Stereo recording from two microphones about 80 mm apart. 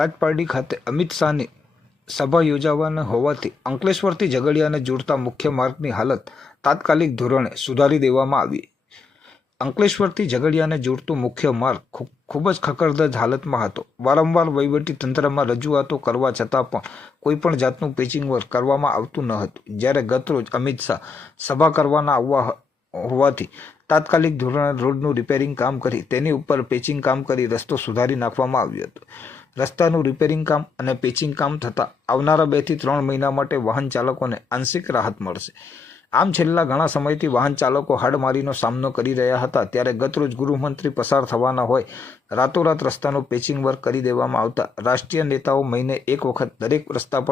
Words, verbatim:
રાજપારડી ખાતે અમિત શાહની સભા યોજાવાના હોવાથી અંકલેશ્વરથી ઝઘડિયાને જોડતા મુખ્ય માર્ગની હાલત તાત્કાલિક ધોરણે સુધારી દેવામાં આવી. અંકલેશ્વરથી ઝઘડિયાને જોડતો મુખ્ય માર્ગ ખૂબ જ ખખડધજ હાલતમાં હતો. વારંવાર વહીવટી તંત્રમાં રજૂઆતો કરવા છતાં પણ કોઈપણ જાતનું પેચિંગ વર્ક કરવામાં આવતું ન હતું. જ્યારે ગતરોજ અમિત શાહ સભા કરવાના આવવા હોવાથી તાત્કાલિક ધોરણે રોડનું રિપેરિંગ કામ કરી તેની ઉપર પેચિંગ કામ કરી રસ્તો સુધારી નાખવામાં આવ્યો હતો. રસ્તાનું રિપેરિંગ કામ અને પેચિંગ કામ થતાં આવનારા બે થી ત્રણ મહિના માટે વાહન ચાલકોને આંશિક રાહત મળશે. આમ છેલ્લા ઘણા સમયથી વાહન ચાલકો હાડમારીનો સામનો કરી રહ્યા હતા. ત્યારે ગતરોજ ગૃહમંત્રી પસાર થવાના હોય રાતોરાત રસ્તાનું પેચિંગ વર્ક કરી દેવામાં આવતા રાષ્ટ્રીય નેતાઓ મહિને એક વખત દરેક રસ્તા પર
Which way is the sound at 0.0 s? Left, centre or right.
Centre.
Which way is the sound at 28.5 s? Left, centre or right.
Left.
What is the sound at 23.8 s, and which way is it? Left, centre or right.
Speech, left.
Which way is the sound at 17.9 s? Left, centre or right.
Left.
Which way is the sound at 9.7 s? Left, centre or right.
Centre.